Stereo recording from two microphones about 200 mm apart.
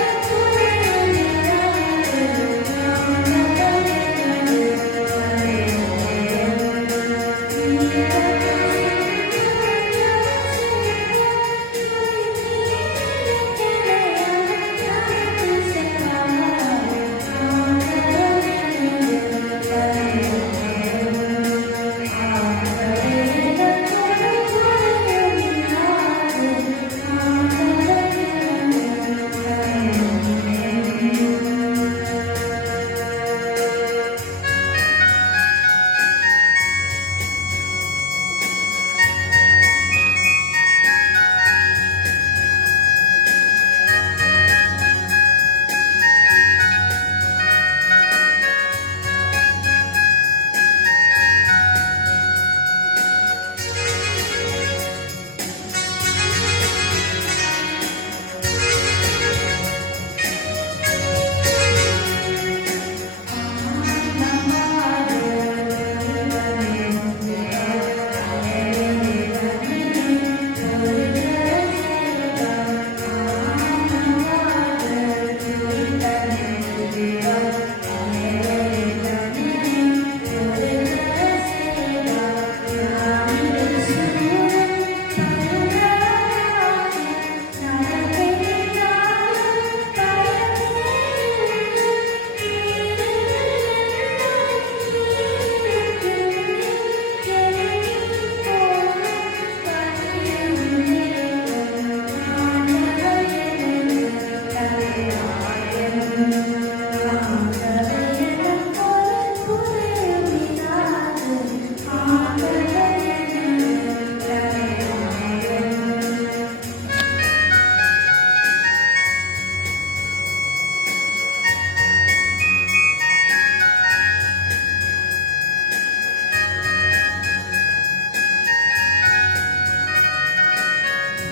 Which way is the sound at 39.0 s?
50° right (ahead or behind).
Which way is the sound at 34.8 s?
50° right (ahead or behind).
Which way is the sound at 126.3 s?
50° right (ahead or behind).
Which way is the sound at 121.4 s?
50° right (ahead or behind).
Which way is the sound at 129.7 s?
50° right (ahead or behind).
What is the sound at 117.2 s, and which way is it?
Organ, 50° right (ahead or behind).